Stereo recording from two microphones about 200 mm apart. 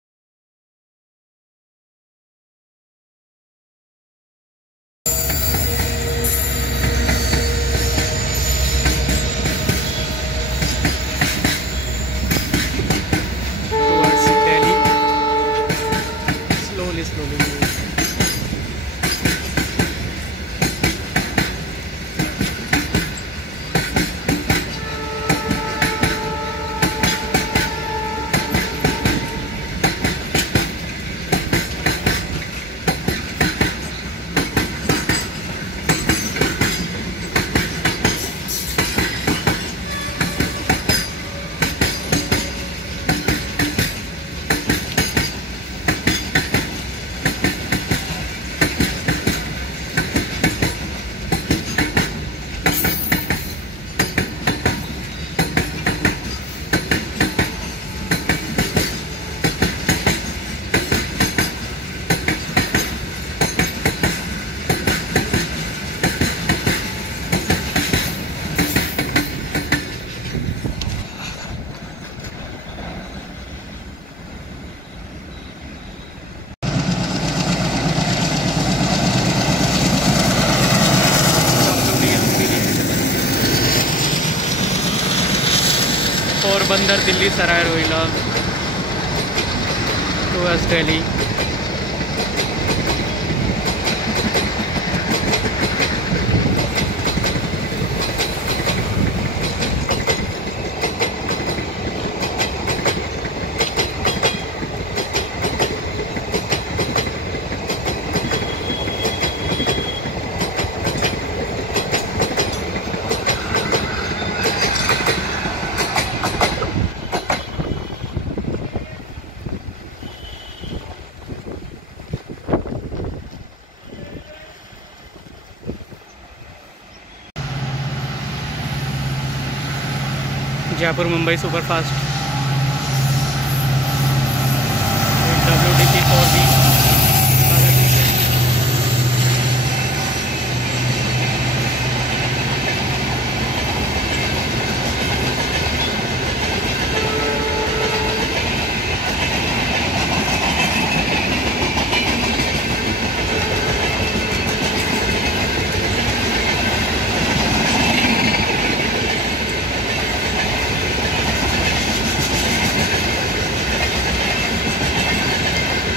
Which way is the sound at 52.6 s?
70° left (ahead or behind).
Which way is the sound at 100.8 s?
40° left (ahead or behind).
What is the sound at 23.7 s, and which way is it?
Train, 70° left (ahead or behind).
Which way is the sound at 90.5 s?
5° right (ahead or behind).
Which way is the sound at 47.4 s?
70° left (ahead or behind).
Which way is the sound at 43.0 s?
75° left (ahead or behind).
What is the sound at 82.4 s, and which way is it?
Vehicle, 60° left (ahead or behind).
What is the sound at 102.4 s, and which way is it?
Train, 40° left (ahead or behind).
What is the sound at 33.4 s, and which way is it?
Train, 75° left (ahead or behind).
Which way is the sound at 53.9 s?
70° left (ahead or behind).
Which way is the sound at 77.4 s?
Centre (ahead or behind).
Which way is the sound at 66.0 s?
60° left (ahead or behind).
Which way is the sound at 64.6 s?
60° left (ahead or behind).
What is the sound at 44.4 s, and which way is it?
Train, 70° left (ahead or behind).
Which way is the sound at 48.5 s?
65° left (ahead or behind).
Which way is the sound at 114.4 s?
50° left (ahead or behind).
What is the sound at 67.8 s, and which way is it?
Train, 70° left (ahead or behind).